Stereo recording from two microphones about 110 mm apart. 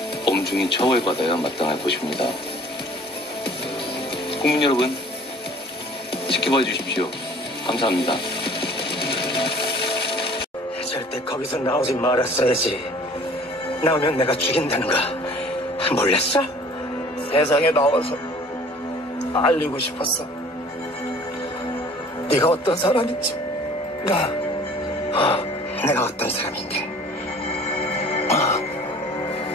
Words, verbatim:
엄중히 처벌받아야 마땅할 것입니다. 국민 여러분, 지켜봐 주십시오. 감사합니다. 절대 거기서 나오지 말았어야지. 나오면 내가 죽인다는 거 몰랐어? 세상에 나와서 알리고 싶었어. 네가 어떤 사람인지. 나 어, 내가 어떤 사람인데. 어.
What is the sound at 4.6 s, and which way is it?
Speech, 50° left (ahead or behind).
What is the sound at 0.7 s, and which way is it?
Speech, 50° left (ahead or behind).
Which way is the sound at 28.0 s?
65° left (ahead or behind).